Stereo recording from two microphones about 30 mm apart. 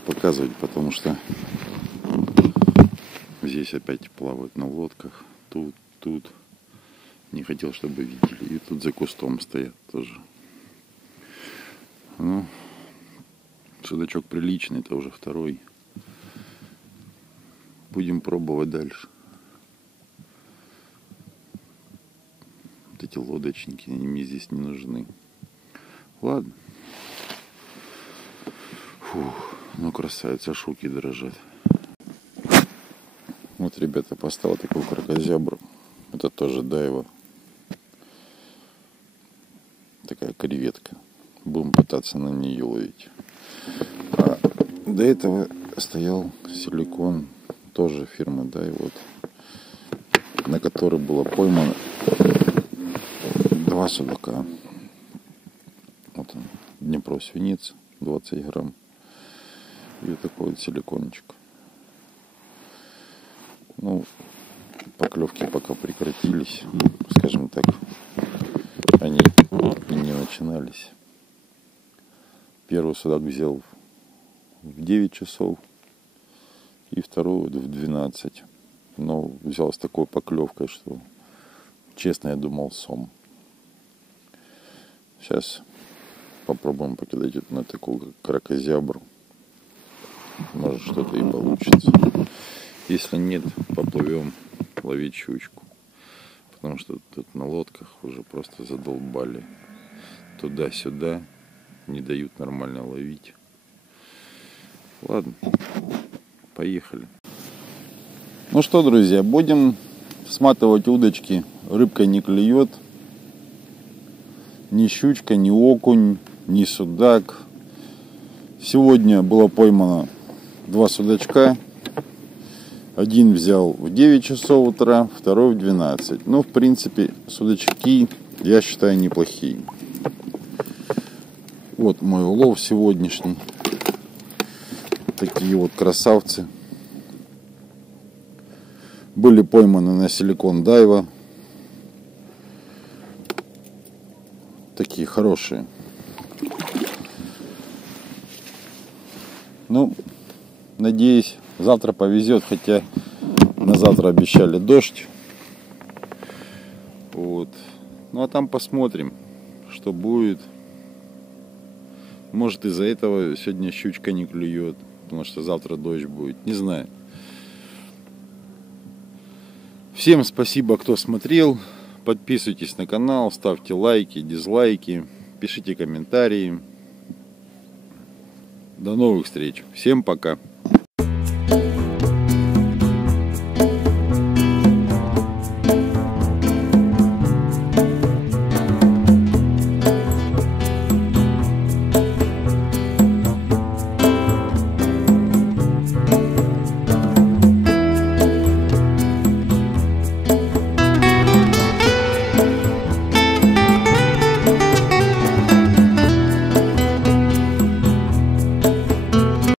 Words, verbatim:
показывать, потому что здесь опять плавают на лодках. Тут, тут. Не хотел, чтобы видели. И тут за кустом стоят тоже. Ну, судачок приличный, это уже второй. Будем пробовать дальше. Вот эти лодочники, они мне здесь не нужны. Ладно. Фух, ну красавица, шуки дрожат. Вот, ребята, поставил такую кракозябру. Это тоже дайва. Такая креветка. Будем пытаться на нее ловить. А до этого стоял силикон, тоже фирмы Дай, вот, на который было поймано два судака. Вот он, Днепро свинец, двадцать грамм. И вот такой вот силикончик. Ну, поклевки пока прекратились, скажем так, они и не начинались. Первый судак взял в девять часов и второй в двенадцать. Но взял с такой поклевкой, что, честно, я думал, сом. Сейчас попробуем покидать это на такую кракозябру. Может, что-то и получится. Если нет, поплывем ловить щучку. Потому что тут на лодках уже просто задолбали. Туда-сюда. Не дают нормально ловить. Ладно, поехали. Ну что, друзья, будем сматывать удочки. Рыбка не клюет. Ни щучка, ни окунь, ни судак. Сегодня было поймано два судачка. Один взял в девять часов утра, второй в двенадцать. Ну, в принципе, судачки, я считаю, неплохие. Вот мой улов сегодняшний. Такие вот красавцы. Были пойманы на силикон дайва. Такие хорошие. Ну, надеюсь, завтра повезет, хотя на завтра обещали дождь. Вот. Ну а там посмотрим, что будет. Может, из-за этого сегодня щучка не клюет, потому что завтра дождь будет. Не знаю. Всем спасибо, кто смотрел. Подписывайтесь на канал, ставьте лайки, дизлайки, пишите комментарии. До новых встреч. Всем пока.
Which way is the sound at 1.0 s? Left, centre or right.
Right.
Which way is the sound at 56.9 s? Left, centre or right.
Centre.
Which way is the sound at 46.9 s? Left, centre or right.
Centre.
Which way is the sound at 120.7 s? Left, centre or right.
Centre.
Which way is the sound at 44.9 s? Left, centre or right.
Left.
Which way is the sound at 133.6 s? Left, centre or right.
Left.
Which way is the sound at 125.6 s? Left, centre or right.
Left.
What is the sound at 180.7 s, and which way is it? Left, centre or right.
Music, centre.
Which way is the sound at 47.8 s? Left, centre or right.
Left.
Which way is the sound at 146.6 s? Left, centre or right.
Centre.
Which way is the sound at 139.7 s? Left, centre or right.
Centre.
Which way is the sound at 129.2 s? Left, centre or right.
Left.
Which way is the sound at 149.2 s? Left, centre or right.
Centre.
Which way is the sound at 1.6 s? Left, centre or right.
Right.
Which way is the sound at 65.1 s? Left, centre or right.
Left.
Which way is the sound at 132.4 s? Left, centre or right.
Centre.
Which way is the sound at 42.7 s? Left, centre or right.
Left.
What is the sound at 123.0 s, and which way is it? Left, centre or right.
Speech, left.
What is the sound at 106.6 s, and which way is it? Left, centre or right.
Speech, left.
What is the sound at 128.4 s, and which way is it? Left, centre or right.
Speech, left.